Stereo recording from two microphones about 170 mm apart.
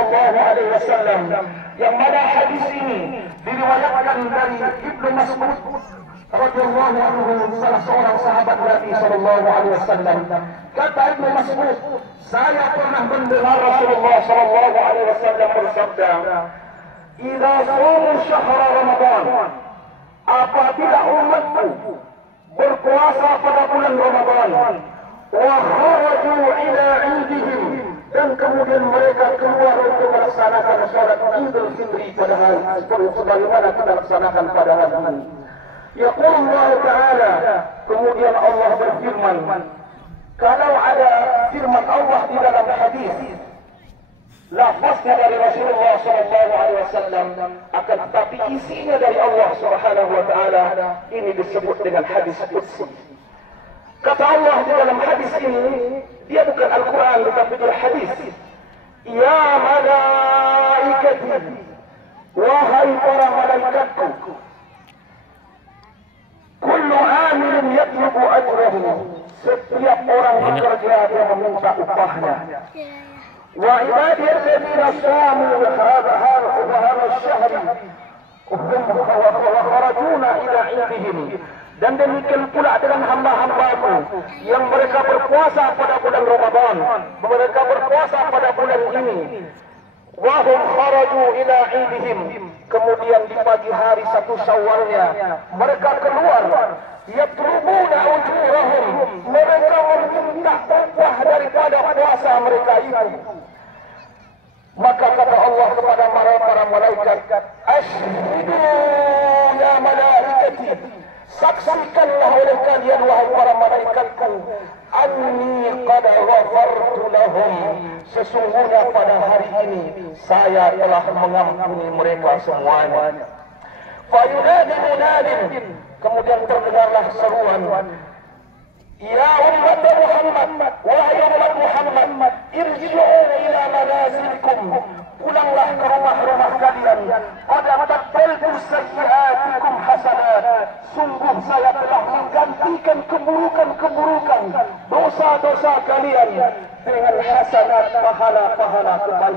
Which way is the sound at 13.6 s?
45° right (ahead or behind).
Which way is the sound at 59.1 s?
90° right.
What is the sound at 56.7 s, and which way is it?
A man's voice, 55° right (ahead or behind).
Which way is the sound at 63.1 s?
90° right.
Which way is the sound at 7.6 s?
90° right.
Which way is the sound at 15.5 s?
90° right.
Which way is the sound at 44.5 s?
80° right.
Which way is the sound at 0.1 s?
90° right.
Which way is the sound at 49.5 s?
85° right.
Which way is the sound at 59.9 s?
50° right (ahead or behind).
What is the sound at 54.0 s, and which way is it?
A man's voice, 50° right (ahead or behind).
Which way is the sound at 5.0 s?
80° right.